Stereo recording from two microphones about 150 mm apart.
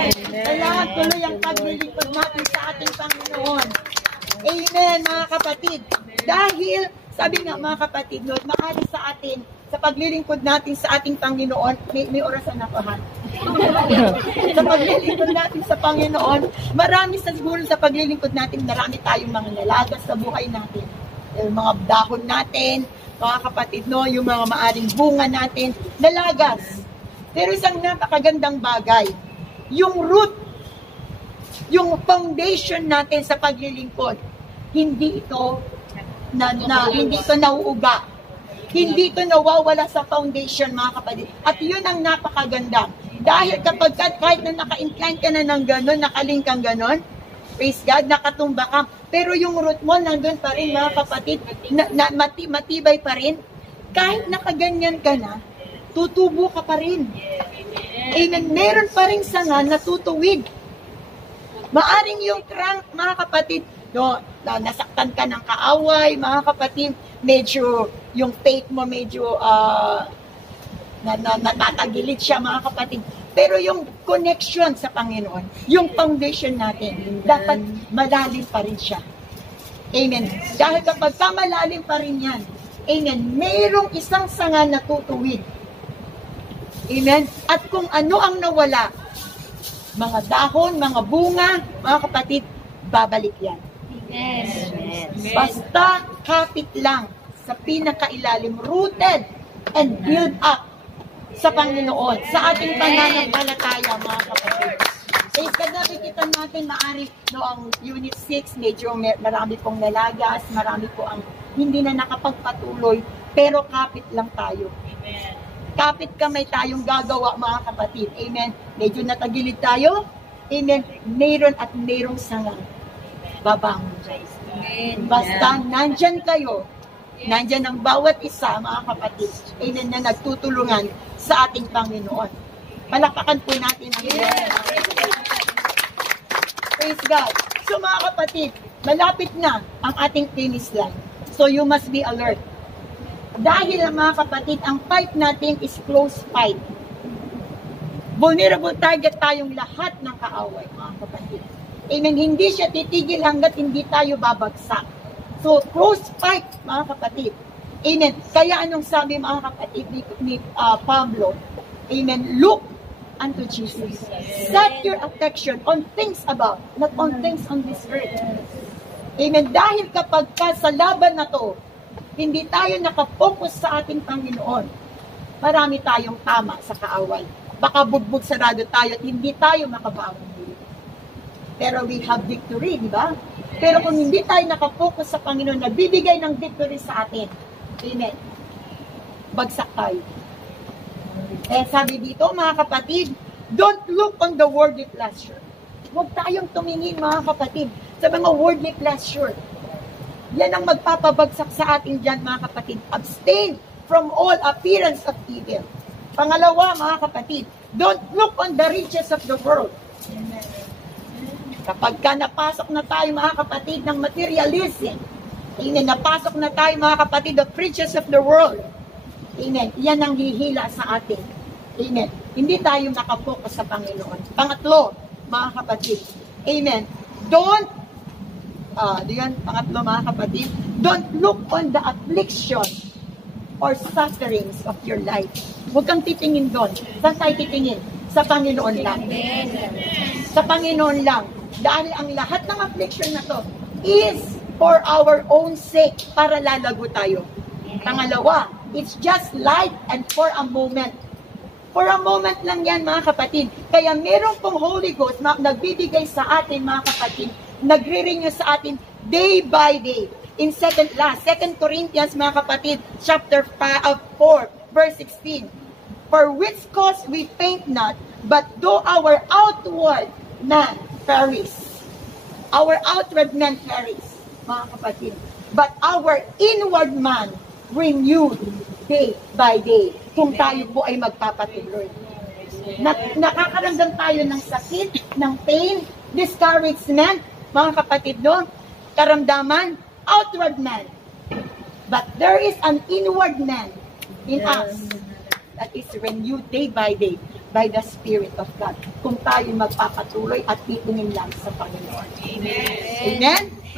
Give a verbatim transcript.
Sa lahat tuloy ang paglilingkod natin sa ating Panginoon. Amen, mga kapatid. Dahil, sabi nga mga kapatid, Lord, maaari sa atin, sa paglilingkod natin sa ating Panginoon, may, may orasan ako, ha? Sa paglilingkod natin sa Panginoon, marami sa siguro sa paglilingkod natin, marami tayong mga nalagas sa buhay natin. Yung mga dahon natin, mga kapatid, no, yung mga maaring bunga natin, nalagas. Pero isang napakagandang bagay, yung root, yung foundation natin sa paglilingkod, hindi ito na, na hindi ito nauuga. Hindi ito nawawala sa foundation, mga kapatid. At yun ang napakaganda. Dahil kapag kahit na naka-incline ka na ng gano'n, nakaling kang gano'n, praise God, nakatumba ka, pero yung root mo nandun pa rin, mga kapatid, na, na, mati, matibay pa rin. Kahit nakaganyan ka na, tutubo ka pa rin. Amen. Meron pa rin sanga na tutuwid. Maaring yung trunk, mga kapatid, no, nasaktan ka ng kaaway, mga kapatid, medyo yung faith mo medyo uh, na, na, natatagilid siya, mga kapatid. Pero yung connection sa Panginoon, yung foundation natin, dapat malalim pa rin siya. Amen. Dahil kapag ka malalim pa rin yan, amen, mayroong isang sanga na tutuwid. Amen. At kung ano ang nawala, mga dahon, mga bunga, mga kapatid, babalik yan. Amen. Basta kapit lang sa pinakailalim, rooted and build up sa Panginoon, sa ating pananampalataya, mga kapatid. So, nakikita natin, maari, no, ang Unit six, medyo marami pong nalagas, marami po ang hindi na nakapagpatuloy, pero kapit lang tayo. Amen. Kapit kamay tayong gagawa, mga kapatid. Amen. Medyo natagilid tayo. Amen. Mayroon at mayroong sanga. Babangon, guys. Basta nandyan kayo, nandyan ang bawat isa, mga kapatid, amen, na nagtutulungan sa ating Panginoon. Palakpakan po natin ang Lord. Praise God. So, mga kapatid, malapit na ang ating finish line. So, you must be alert. Dahil, mga kapatid, ang fight natin is close fight. Vulnerable target tayong lahat ng kaaway, mga kapatid. Amen. Hindi siya titigil hanggat hindi tayo babagsak. So, close fight, mga kapatid. Amen. Kaya anong sabi, mga kapatid, ni, ni uh, Pablo, Amen. Look unto Jesus. Set your affection on things above, not on things on this earth. Amen. Dahil kapag ka sa laban na to, hindi tayo nakapokus sa ating Panginoon, marami tayong tama sa kaaway. Baka bugbog sarado tayo at hindi tayo makabangon. Pero we have victory, di ba? Pero kung hindi tayo nakapokus sa Panginoon na bibigay ng victory sa atin, amen, bagsak tayo. Eh, sabi dito, mga kapatid, don't look on the worldly pleasure. Huwag tayong tumingin, mga kapatid, sa mga worldly pleasure. Yan ang magpapabagsak sa atin dyan, mga kapatid. Abstain from all appearance of evil. Pangalawa, mga kapatid, don't look on the riches of the world. Amen. Kapag ka napasok na tayo, mga kapatid, ng materialism, amen, napasok na tayo, mga kapatid, of riches of the world, amen, yan ang hihila sa atin. Amen. Hindi tayo nakapokus sa Panginoon. Pangatlo, mga kapatid, amen, don't, uh, diyan, pangatlo, mga kapatid, don't look on the affliction or sufferings of your life. Huwag kang titingin doon. Saan tayo titingin? Sa Panginoon lang. Sa Panginoon lang. Dahil ang lahat ng affliction na to is for our own sake, para lalago tayo. Pangalawa, it's just light and for a moment. For a moment lang yan, mga kapatid. Kaya meron pong Holy Ghost na nagbibigay sa atin, mga kapatid, nagre-renew sa atin day by day. In second last, Second Corinthians, mga kapatid, chapter four, verse sixteen. For which cause we faint not, but though our outward man perish. Our outward man perish, mga kapatid. But our inward man renewed day by day. Kung tayo po ay magpapatuloy. Na, nakakaramdam tayo ng sakit, ng pain, discouragement, mga kapatid, no? Karamdaman, outward man. But there is an inward man in us that is renewed day by day by the Spirit of God. Kung tayo magpapatuloy at titingin lang sa Panginoon. Amen. Amen.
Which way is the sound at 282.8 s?
10° right (ahead or behind).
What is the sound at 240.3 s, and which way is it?
A woman's voice, 10° right (ahead or behind).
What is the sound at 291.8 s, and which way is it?
A woman's voice, 10° right (ahead or behind).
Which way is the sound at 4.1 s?
90° left.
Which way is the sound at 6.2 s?
10° right (ahead or behind).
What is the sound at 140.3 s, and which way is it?
A woman's voice, 5° right (ahead or behind).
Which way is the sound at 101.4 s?
5° right (ahead or behind).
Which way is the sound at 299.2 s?
15° right (ahead or behind).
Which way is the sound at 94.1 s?
40° right (ahead or behind).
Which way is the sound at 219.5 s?
10° right (ahead or behind).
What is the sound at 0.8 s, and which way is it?
Speech, 10° right (ahead or behind).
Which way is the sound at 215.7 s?
10° right (ahead or behind).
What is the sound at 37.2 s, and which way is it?
A woman's voice, 5° right (ahead or behind).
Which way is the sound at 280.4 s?
10° right (ahead or behind).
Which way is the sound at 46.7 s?
5° left (ahead or behind).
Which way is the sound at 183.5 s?
15° right (ahead or behind).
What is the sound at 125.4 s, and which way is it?
A woman's voice, 5° right (ahead or behind).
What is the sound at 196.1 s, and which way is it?
A woman's voice, 10° right (ahead or behind).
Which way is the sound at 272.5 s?
5° right (ahead or behind).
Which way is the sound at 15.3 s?
10° right (ahead or behind).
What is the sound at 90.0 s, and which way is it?
Speech, 5° right (ahead or behind).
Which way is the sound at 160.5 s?
10° right (ahead or behind).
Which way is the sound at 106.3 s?
Centre (ahead or behind).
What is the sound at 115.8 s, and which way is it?
Speech, 5° right (ahead or behind).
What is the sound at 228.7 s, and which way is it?
Speech, 5° right (ahead or behind).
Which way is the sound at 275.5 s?
10° right (ahead or behind).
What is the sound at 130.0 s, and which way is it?
Speech, centre (ahead or behind).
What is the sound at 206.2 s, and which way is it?
A woman's voice, 15° right (ahead or behind).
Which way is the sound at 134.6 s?
90° left.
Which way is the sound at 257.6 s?
10° right (ahead or behind).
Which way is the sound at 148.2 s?
5° right (ahead or behind).